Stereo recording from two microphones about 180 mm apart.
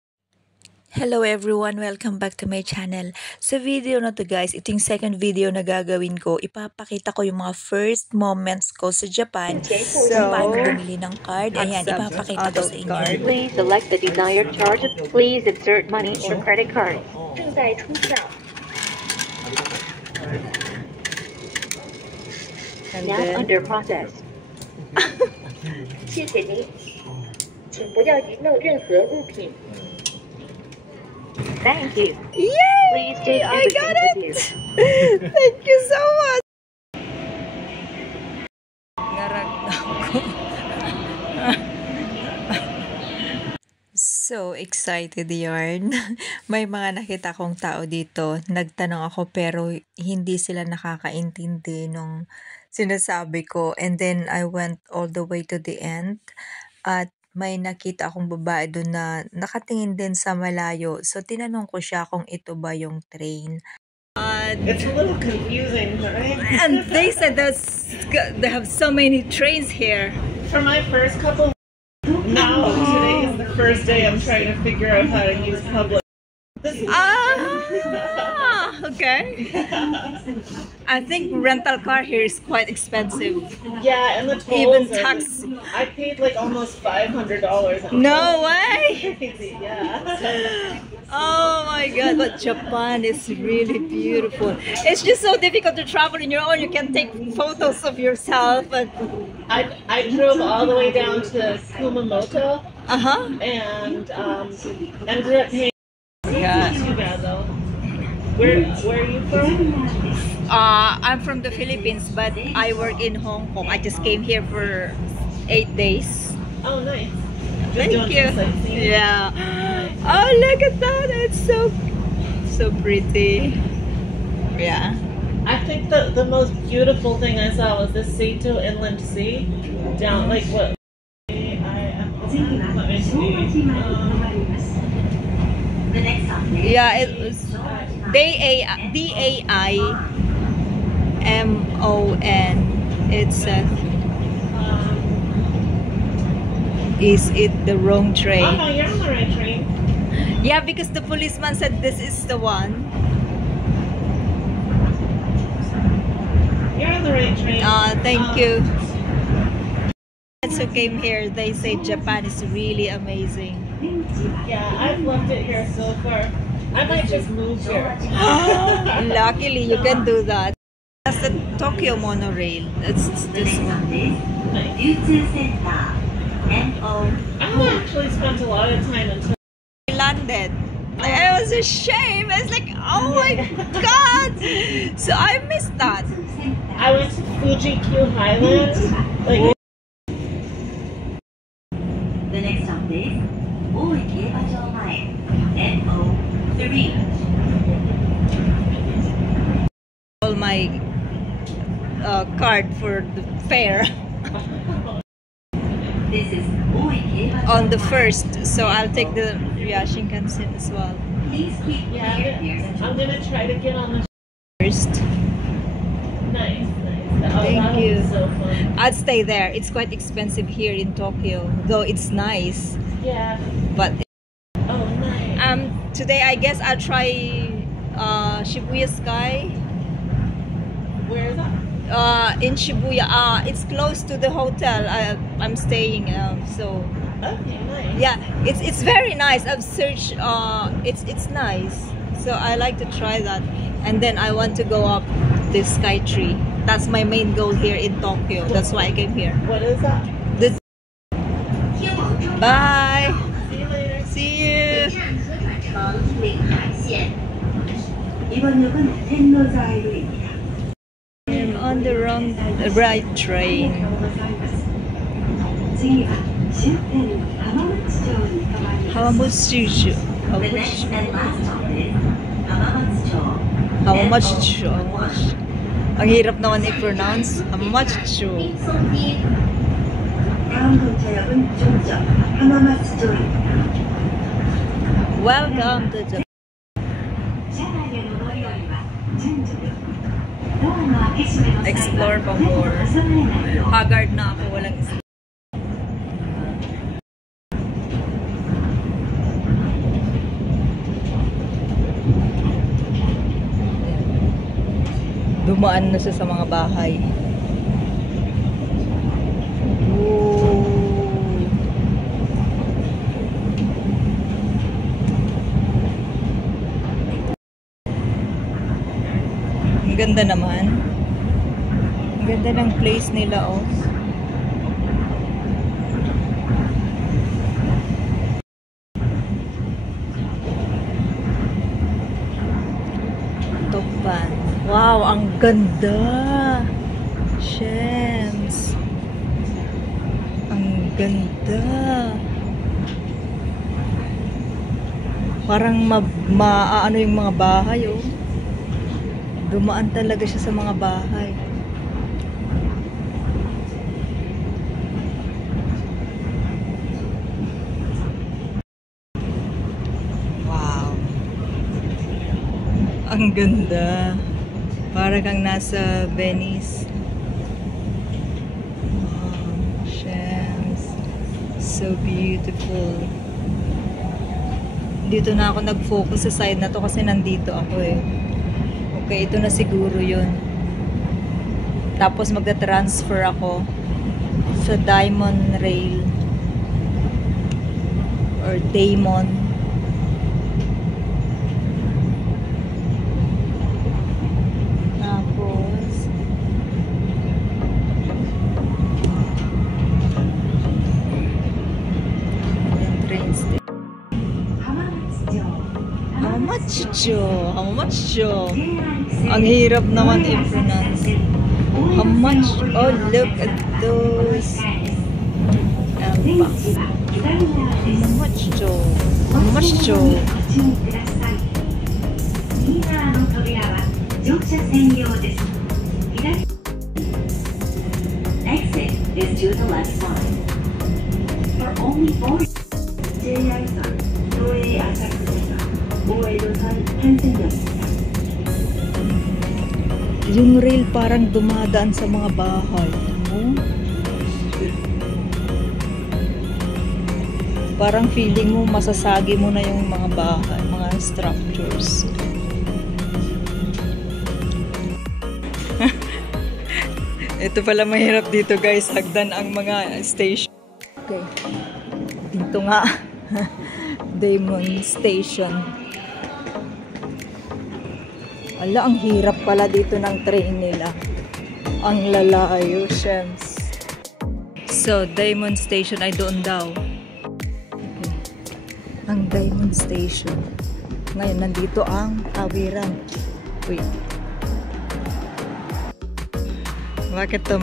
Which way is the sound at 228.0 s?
10° right (ahead or behind).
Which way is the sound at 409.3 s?
15° right (ahead or behind).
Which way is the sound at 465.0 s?
25° left (ahead or behind).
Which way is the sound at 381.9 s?
Centre (ahead or behind).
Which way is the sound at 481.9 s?
Centre (ahead or behind).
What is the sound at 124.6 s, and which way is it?
Speech, 5° right (ahead or behind).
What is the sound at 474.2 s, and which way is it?
Speech, centre (ahead or behind).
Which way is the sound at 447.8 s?
Centre (ahead or behind).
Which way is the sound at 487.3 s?
5° right (ahead or behind).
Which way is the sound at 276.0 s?
10° right (ahead or behind).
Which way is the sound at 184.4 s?
10° right (ahead or behind).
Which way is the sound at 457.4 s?
Centre (ahead or behind).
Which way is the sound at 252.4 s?
5° right (ahead or behind).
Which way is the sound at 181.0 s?
15° right (ahead or behind).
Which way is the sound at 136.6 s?
5° right (ahead or behind).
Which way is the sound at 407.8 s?
15° right (ahead or behind).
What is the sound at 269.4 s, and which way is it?
Speech, 5° right (ahead or behind).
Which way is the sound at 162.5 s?
5° right (ahead or behind).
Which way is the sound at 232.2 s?
5° right (ahead or behind).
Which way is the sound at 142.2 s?
5° right (ahead or behind).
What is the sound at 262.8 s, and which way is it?
Speech, 10° right (ahead or behind).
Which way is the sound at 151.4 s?
10° right (ahead or behind).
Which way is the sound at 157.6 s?
Centre (ahead or behind).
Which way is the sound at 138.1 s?
5° right (ahead or behind).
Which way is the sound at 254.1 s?
20° right (ahead or behind).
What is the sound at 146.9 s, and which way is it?
Speech, 5° right (ahead or behind).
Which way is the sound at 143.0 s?
45° left (ahead or behind).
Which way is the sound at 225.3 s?
10° right (ahead or behind).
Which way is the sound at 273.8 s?
10° right (ahead or behind).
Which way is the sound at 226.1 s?
15° right (ahead or behind).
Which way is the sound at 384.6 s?
5° right (ahead or behind).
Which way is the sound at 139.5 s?
Centre (ahead or behind).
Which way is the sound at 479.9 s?
15° left (ahead or behind).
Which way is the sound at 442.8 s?
Centre (ahead or behind).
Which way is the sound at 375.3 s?
10° right (ahead or behind).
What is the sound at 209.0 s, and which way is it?
Speech, 15° right (ahead or behind).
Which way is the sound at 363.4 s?
10° right (ahead or behind).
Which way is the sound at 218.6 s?
5° right (ahead or behind).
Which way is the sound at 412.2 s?
25° right (ahead or behind).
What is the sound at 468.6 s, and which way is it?
Speech, 25° left (ahead or behind).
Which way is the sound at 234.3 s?
5° left (ahead or behind).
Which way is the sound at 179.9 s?
15° right (ahead or behind).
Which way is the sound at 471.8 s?
20° left (ahead or behind).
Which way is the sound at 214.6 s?
10° right (ahead or behind).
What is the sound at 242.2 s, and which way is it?
A woman's voice, 10° right (ahead or behind).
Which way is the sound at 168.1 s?
5° right (ahead or behind).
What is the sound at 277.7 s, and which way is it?
Speech, 15° right (ahead or behind).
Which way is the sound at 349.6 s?
5° right (ahead or behind).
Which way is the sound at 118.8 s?
10° right (ahead or behind).